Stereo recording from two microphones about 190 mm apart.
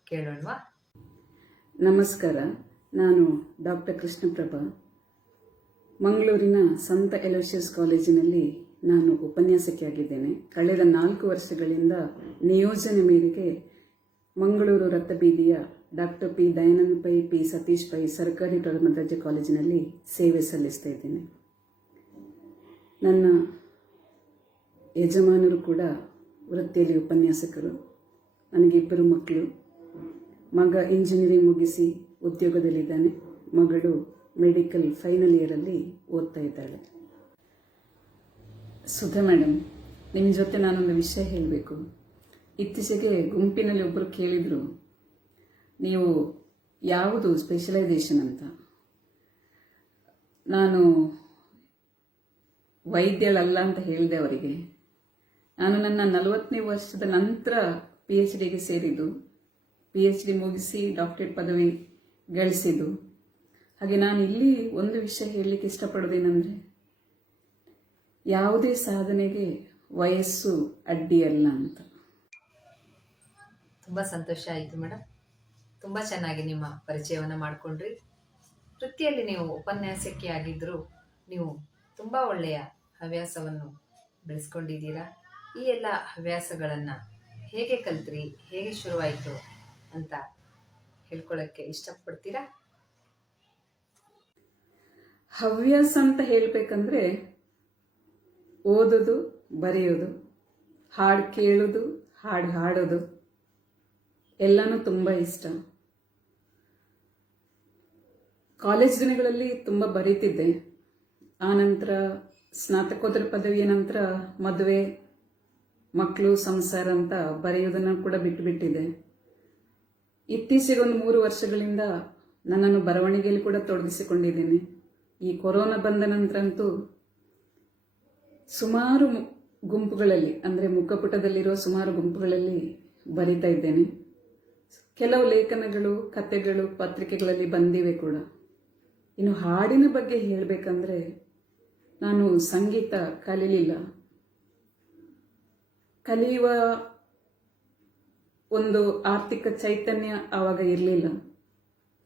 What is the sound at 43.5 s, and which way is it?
Speech, 15° right (ahead or behind).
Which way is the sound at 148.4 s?
15° right (ahead or behind).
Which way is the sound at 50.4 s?
20° right (ahead or behind).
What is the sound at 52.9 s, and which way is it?
Speech, 20° right (ahead or behind).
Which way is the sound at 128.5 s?
20° right (ahead or behind).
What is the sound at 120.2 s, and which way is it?
A woman's voice, 15° right (ahead or behind).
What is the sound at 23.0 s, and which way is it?
A man's voice, 15° right (ahead or behind).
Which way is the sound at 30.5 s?
15° right (ahead or behind).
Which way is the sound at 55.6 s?
20° right (ahead or behind).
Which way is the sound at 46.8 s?
15° right (ahead or behind).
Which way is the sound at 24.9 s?
15° right (ahead or behind).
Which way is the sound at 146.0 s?
20° right (ahead or behind).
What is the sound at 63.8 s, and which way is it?
Speech, 20° right (ahead or behind).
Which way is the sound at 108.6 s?
15° right (ahead or behind).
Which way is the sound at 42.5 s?
20° right (ahead or behind).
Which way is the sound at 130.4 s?
20° right (ahead or behind).